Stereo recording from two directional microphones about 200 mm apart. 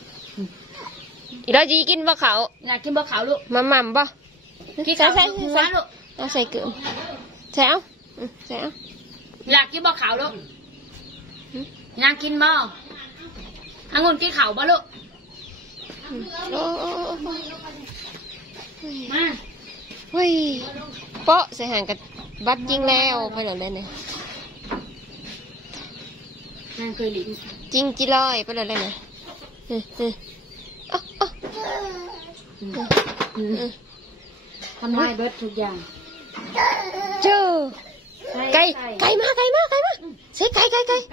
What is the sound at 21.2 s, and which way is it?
A woman's voice, 15° right (ahead or behind).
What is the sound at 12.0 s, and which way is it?
A woman's voice, 60° right (ahead or behind).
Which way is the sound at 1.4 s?
5° right (ahead or behind).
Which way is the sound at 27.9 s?
15° right (ahead or behind).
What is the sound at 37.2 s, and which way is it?
Speech, 20° right (ahead or behind).